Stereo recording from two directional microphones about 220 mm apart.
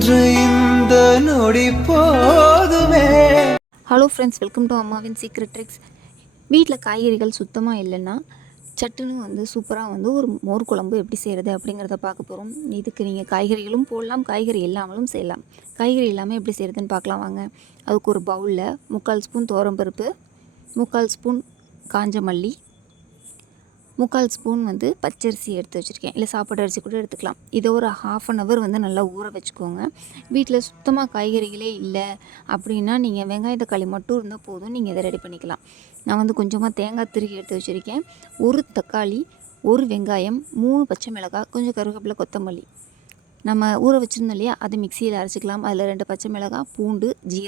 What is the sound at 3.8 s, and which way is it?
Speech, 40° right (ahead or behind).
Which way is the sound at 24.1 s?
40° right (ahead or behind).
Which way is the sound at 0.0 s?
Centre (ahead or behind).